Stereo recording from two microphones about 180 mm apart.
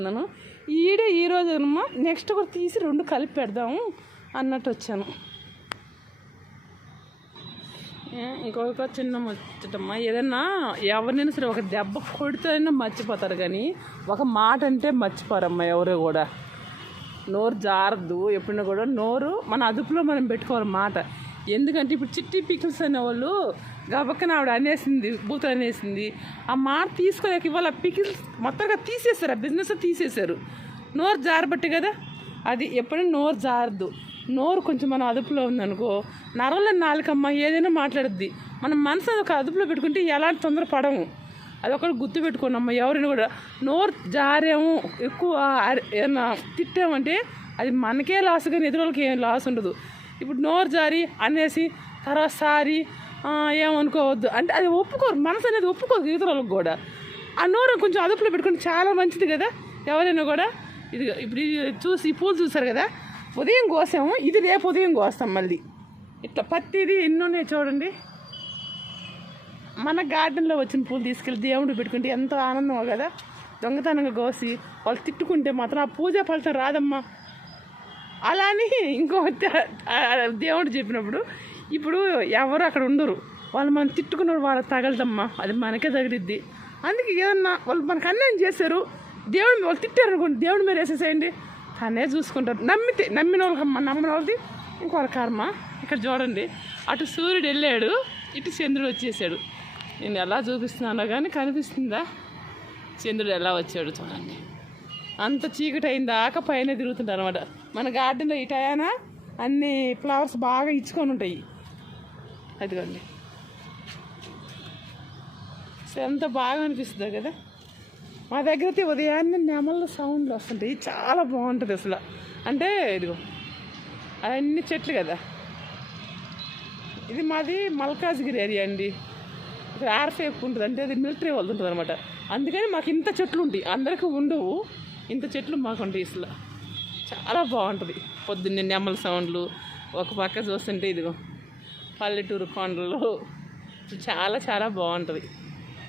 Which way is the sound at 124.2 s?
Centre (ahead or behind).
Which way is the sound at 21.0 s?
15° right (ahead or behind).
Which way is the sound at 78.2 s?
5° right (ahead or behind).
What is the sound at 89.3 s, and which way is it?
A woman's voice, centre (ahead or behind).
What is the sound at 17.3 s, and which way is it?
Speech, 15° right (ahead or behind).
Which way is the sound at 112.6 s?
5° left (ahead or behind).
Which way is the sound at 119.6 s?
30° left (ahead or behind).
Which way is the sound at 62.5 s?
Centre (ahead or behind).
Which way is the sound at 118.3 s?
10° left (ahead or behind).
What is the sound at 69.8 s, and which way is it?
A woman's voice, 10° right (ahead or behind).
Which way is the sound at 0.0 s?
10° right (ahead or behind).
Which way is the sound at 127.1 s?
10° left (ahead or behind).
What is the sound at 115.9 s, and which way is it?
Speech, centre (ahead or behind).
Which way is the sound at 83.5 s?
10° right (ahead or behind).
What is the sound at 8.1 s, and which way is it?
Speech, 5° right (ahead or behind).